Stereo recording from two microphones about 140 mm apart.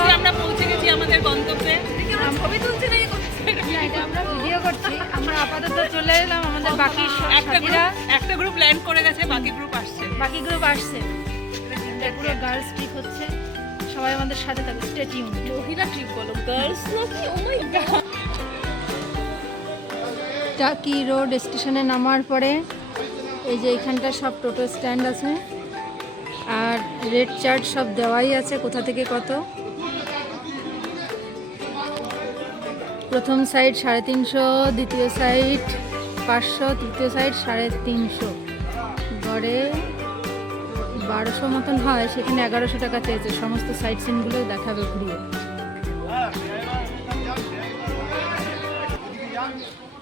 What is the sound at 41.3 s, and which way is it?
Speech, 20° right (ahead or behind).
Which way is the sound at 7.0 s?
45° right (ahead or behind).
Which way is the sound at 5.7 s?
15° left (ahead or behind).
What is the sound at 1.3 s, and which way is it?
Music, 35° right (ahead or behind).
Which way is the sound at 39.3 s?
20° right (ahead or behind).